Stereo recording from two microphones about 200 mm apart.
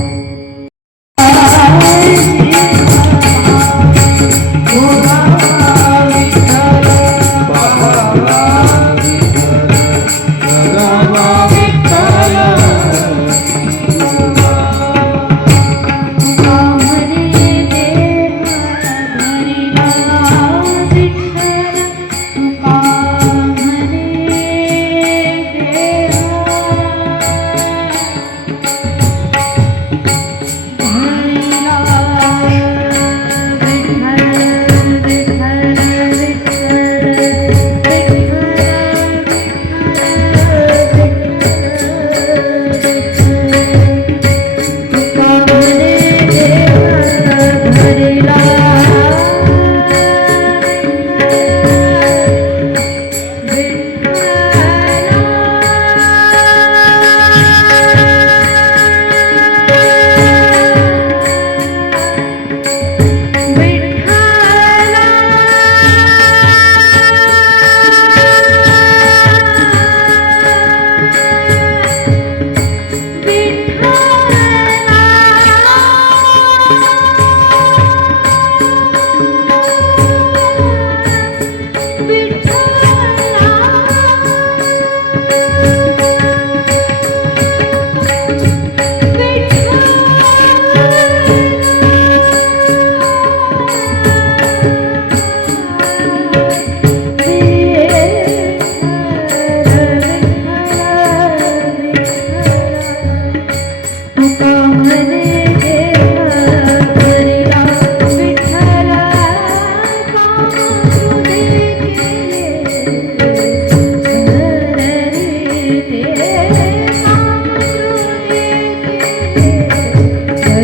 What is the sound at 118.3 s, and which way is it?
Music, 45° right (ahead or behind).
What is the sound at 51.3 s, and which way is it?
Music, 40° right (ahead or behind).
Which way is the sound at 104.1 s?
50° right (ahead or behind).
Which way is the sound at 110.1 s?
55° right (ahead or behind).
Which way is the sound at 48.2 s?
35° right (ahead or behind).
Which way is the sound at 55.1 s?
40° right (ahead or behind).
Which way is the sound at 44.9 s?
45° right (ahead or behind).